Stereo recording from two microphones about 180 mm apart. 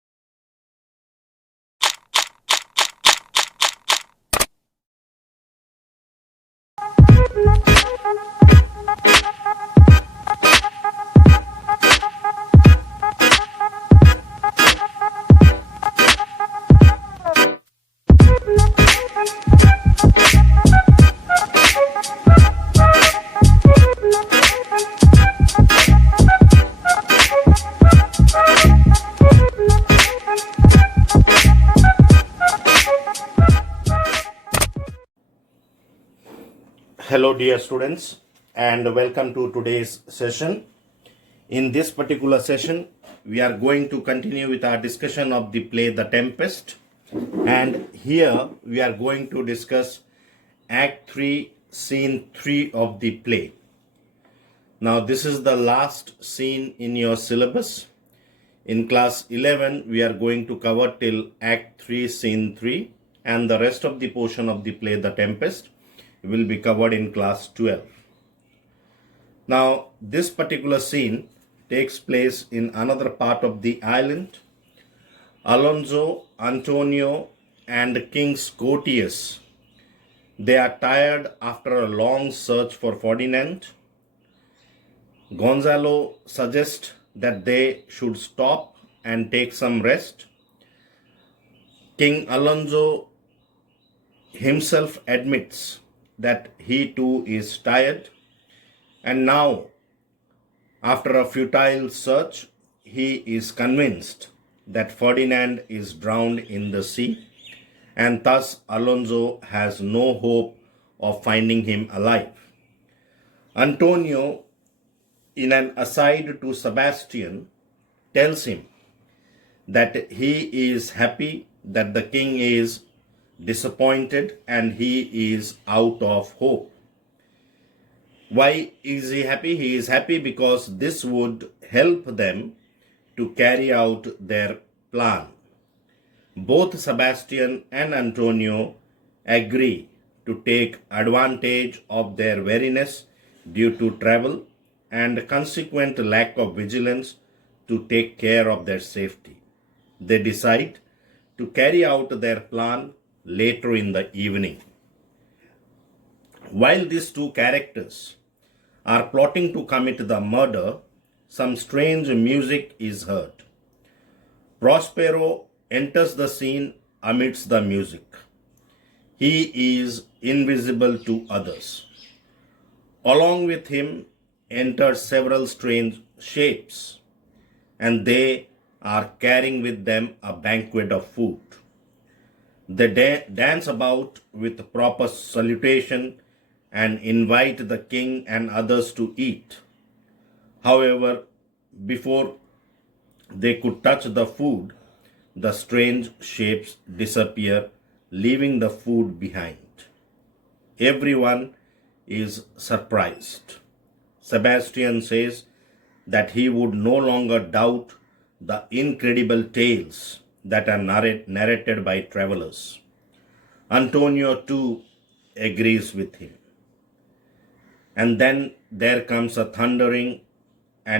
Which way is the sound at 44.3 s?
60° right (ahead or behind).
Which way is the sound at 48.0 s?
55° right (ahead or behind).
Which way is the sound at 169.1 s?
60° right (ahead or behind).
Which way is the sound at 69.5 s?
65° right (ahead or behind).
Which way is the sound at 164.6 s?
65° right (ahead or behind).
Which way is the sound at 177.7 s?
65° right (ahead or behind).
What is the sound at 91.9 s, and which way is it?
Speech, 60° right (ahead or behind).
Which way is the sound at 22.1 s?
Centre (ahead or behind).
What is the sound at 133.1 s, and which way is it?
Speech, 65° right (ahead or behind).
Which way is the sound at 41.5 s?
40° right (ahead or behind).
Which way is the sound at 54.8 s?
60° right (ahead or behind).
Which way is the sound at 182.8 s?
65° right (ahead or behind).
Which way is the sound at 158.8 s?
60° right (ahead or behind).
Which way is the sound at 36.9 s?
Centre (ahead or behind).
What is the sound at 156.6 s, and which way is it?
Speech, 60° right (ahead or behind).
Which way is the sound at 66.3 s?
65° right (ahead or behind).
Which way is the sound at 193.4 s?
65° right (ahead or behind).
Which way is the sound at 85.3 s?
65° right (ahead or behind).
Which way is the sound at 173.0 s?
65° right (ahead or behind).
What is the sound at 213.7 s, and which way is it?
Speech, 65° right (ahead or behind).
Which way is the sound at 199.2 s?
60° right (ahead or behind).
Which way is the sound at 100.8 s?
65° right (ahead or behind).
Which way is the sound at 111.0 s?
60° right (ahead or behind).